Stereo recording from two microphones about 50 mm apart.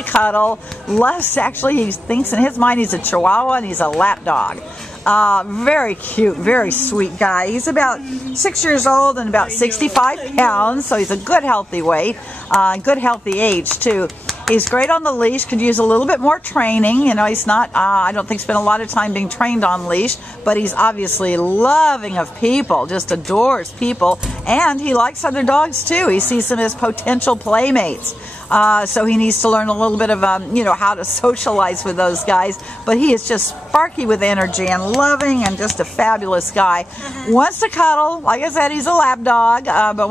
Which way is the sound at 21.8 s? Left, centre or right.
Centre.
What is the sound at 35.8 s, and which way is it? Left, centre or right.
A man's voice, left.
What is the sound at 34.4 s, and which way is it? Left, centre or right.
Speech, centre.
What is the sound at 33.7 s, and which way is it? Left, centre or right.
A man's voice, left.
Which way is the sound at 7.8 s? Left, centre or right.
Centre.